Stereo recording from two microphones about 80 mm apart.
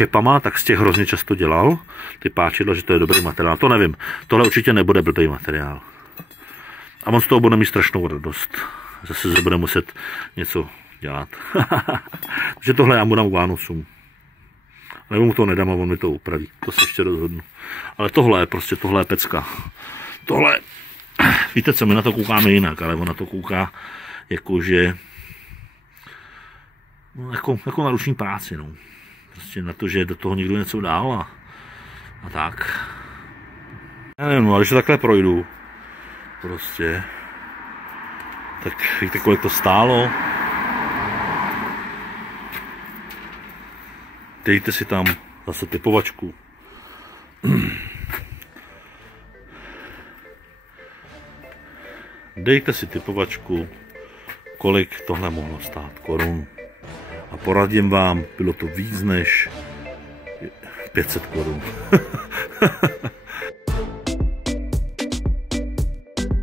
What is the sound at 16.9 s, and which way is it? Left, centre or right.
Cutlery, right.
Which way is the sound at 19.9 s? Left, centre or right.
Left.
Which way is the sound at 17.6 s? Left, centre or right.
Centre.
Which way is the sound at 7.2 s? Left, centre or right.
Centre.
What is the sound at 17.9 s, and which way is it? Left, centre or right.
Speech, centre.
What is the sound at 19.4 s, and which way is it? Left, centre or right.
Speech, left.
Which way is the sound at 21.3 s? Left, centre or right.
Centre.